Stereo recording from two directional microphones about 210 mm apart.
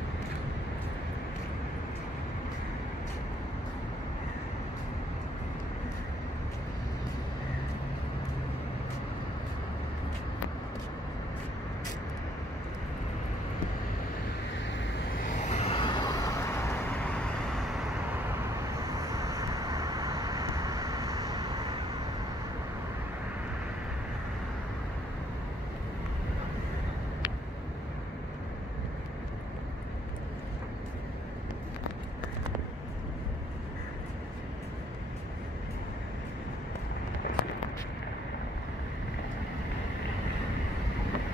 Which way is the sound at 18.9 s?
15° right (ahead or behind).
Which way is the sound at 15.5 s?
30° left (ahead or behind).